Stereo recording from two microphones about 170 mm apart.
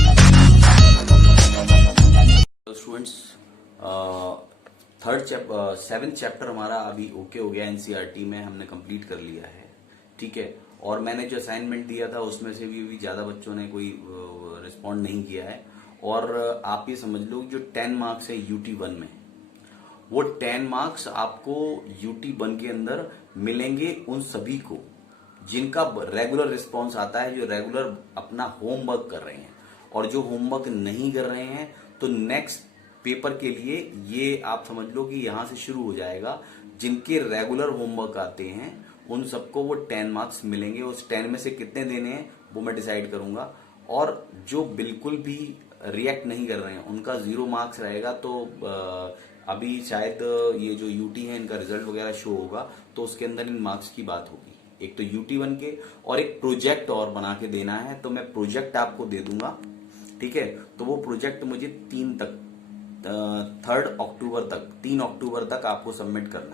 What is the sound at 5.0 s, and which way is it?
Speech, 20° left (ahead or behind).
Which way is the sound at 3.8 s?
20° left (ahead or behind).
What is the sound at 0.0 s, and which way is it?
Music, centre (ahead or behind).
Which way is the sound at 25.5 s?
15° left (ahead or behind).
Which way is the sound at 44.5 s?
15° left (ahead or behind).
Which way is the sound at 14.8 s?
15° left (ahead or behind).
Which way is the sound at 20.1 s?
10° left (ahead or behind).